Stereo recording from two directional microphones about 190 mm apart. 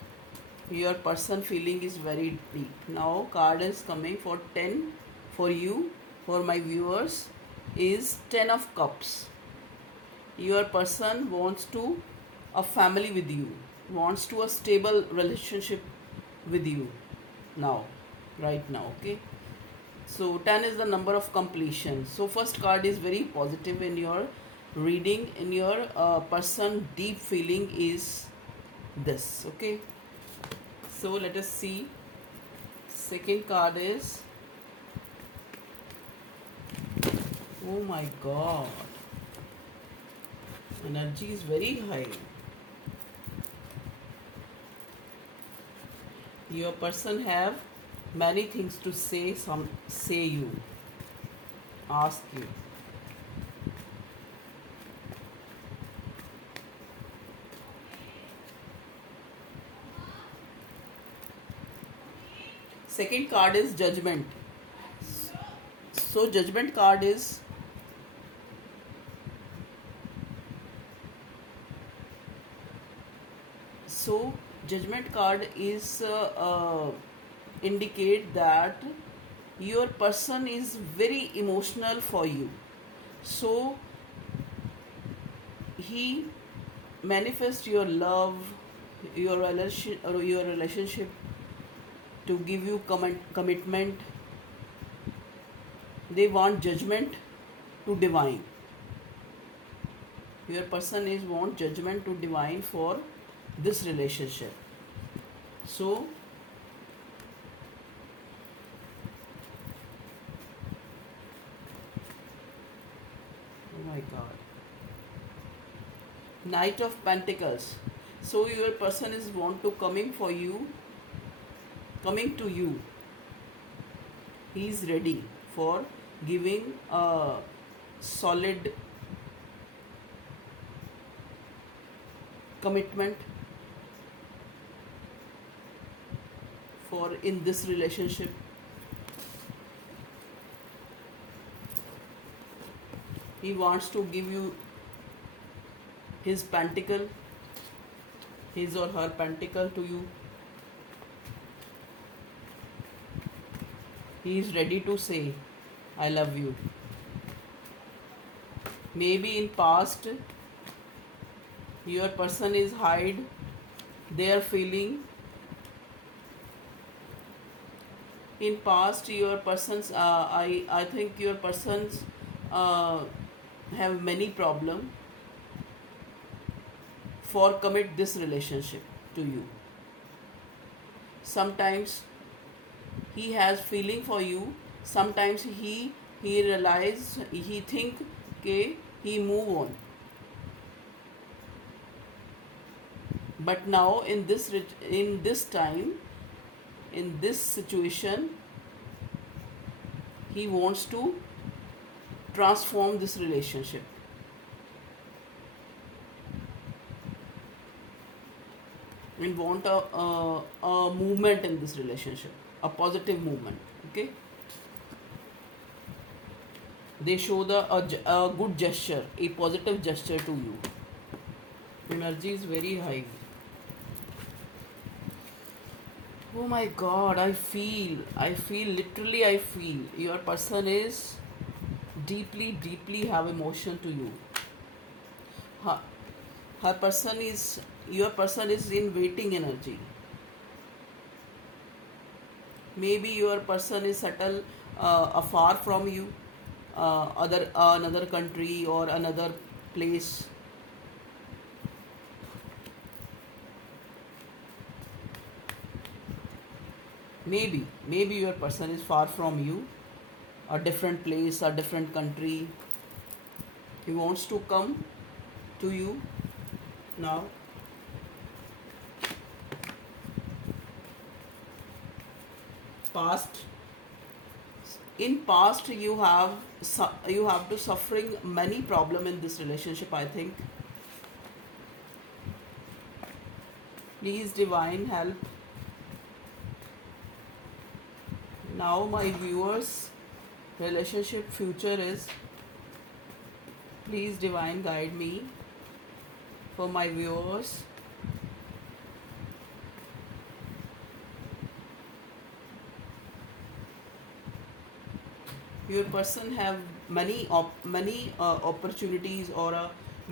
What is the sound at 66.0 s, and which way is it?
Speech, 40° left (ahead or behind).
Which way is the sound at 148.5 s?
30° left (ahead or behind).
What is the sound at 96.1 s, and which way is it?
Speech, 35° left (ahead or behind).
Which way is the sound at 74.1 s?
35° left (ahead or behind).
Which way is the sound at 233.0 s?
25° left (ahead or behind).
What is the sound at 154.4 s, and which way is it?
A man's voice, 30° left (ahead or behind).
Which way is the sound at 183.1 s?
40° left (ahead or behind).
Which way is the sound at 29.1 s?
35° left (ahead or behind).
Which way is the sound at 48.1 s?
30° left (ahead or behind).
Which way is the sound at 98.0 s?
35° left (ahead or behind).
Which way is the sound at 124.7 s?
40° left (ahead or behind).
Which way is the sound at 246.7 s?
35° left (ahead or behind).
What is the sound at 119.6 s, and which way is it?
Speech, 40° left (ahead or behind).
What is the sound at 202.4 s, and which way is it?
Speech, 40° left (ahead or behind).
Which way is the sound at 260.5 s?
30° left (ahead or behind).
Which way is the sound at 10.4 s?
35° left (ahead or behind).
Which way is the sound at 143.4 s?
35° left (ahead or behind).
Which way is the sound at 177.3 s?
35° left (ahead or behind).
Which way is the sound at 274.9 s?
35° left (ahead or behind).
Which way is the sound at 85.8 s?
35° left (ahead or behind).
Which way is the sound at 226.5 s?
30° left (ahead or behind).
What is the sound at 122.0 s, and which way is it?
Speech, 40° left (ahead or behind).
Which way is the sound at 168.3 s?
35° left (ahead or behind).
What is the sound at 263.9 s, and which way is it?
Speech, 40° left (ahead or behind).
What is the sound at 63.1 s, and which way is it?
Speech, 40° left (ahead or behind).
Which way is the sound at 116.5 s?
35° left (ahead or behind).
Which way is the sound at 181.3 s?
40° left (ahead or behind).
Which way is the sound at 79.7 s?
35° left (ahead or behind).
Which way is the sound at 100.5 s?
35° left (ahead or behind).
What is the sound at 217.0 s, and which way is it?
Speech, 30° left (ahead or behind).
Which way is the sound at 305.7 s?
35° left (ahead or behind).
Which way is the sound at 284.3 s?
30° left (ahead or behind).